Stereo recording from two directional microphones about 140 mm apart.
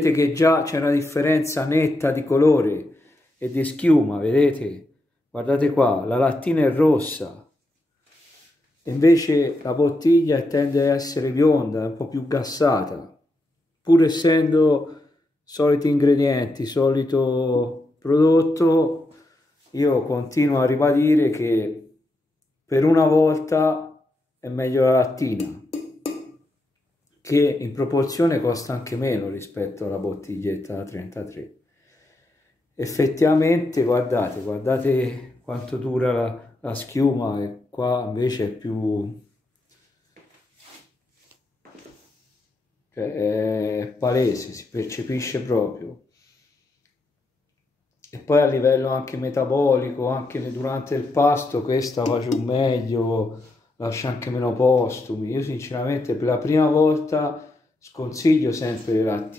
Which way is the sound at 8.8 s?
25° left (ahead or behind).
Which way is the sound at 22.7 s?
25° left (ahead or behind).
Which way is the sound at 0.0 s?
25° left (ahead or behind).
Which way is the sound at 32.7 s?
25° left (ahead or behind).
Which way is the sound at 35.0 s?
5° left (ahead or behind).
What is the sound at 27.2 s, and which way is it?
Speech, 25° left (ahead or behind).